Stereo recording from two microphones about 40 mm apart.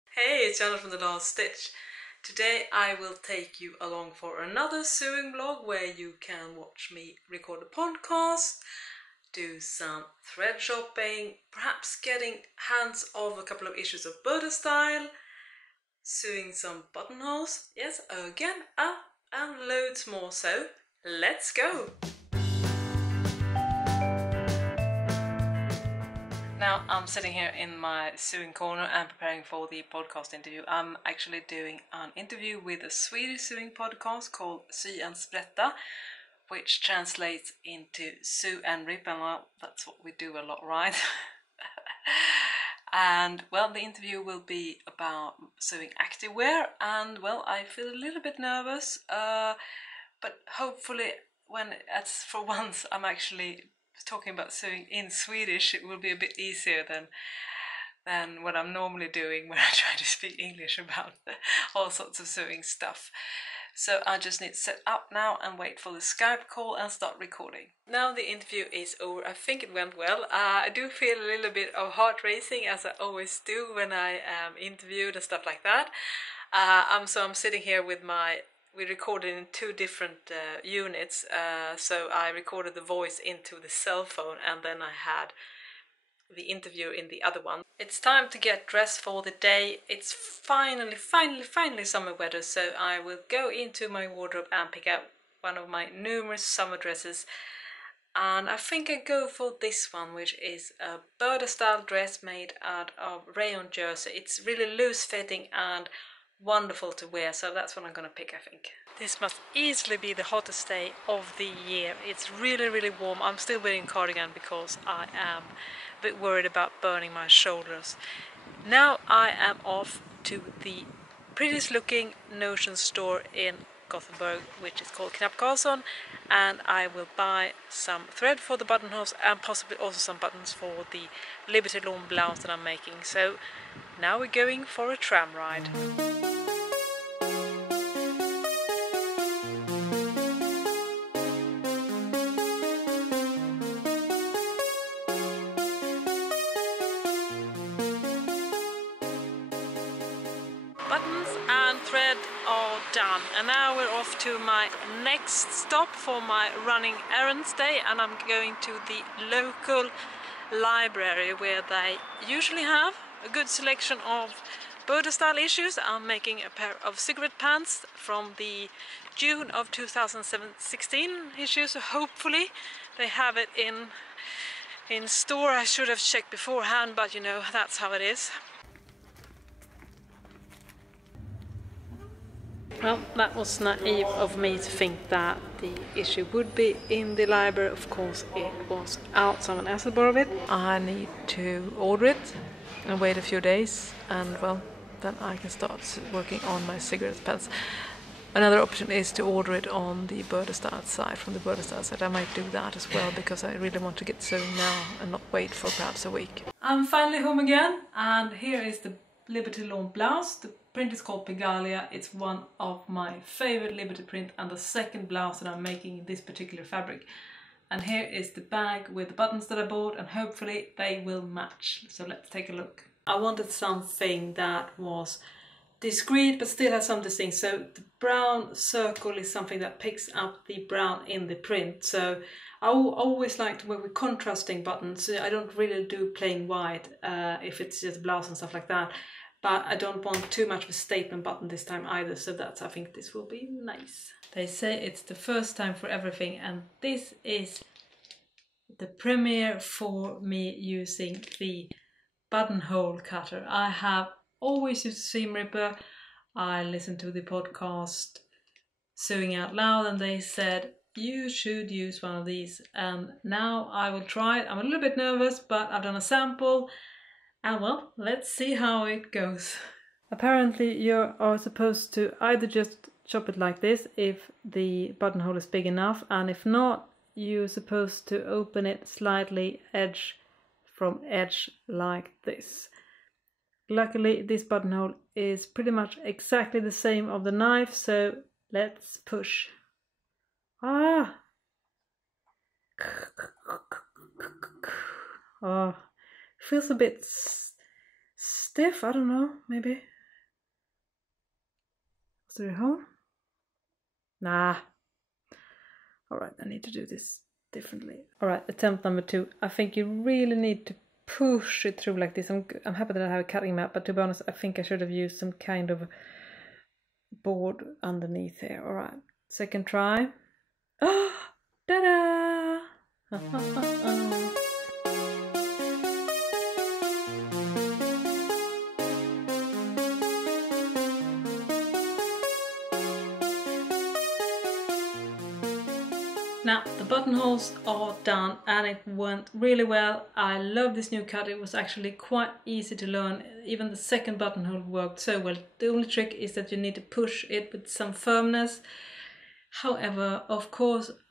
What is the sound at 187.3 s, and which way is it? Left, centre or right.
Speech, centre.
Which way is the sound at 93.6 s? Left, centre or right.
Centre.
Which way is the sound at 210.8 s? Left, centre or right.
Centre.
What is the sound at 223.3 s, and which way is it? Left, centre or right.
Speech, centre.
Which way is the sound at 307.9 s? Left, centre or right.
Right.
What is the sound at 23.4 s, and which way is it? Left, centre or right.
Music, centre.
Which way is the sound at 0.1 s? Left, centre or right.
Centre.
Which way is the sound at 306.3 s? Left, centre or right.
Right.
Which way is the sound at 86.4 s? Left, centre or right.
Centre.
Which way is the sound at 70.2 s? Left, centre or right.
Centre.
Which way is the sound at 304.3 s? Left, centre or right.
Right.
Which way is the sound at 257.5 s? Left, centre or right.
Centre.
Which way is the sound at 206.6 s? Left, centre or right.
Centre.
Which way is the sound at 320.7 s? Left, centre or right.
Right.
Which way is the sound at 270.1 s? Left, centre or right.
Right.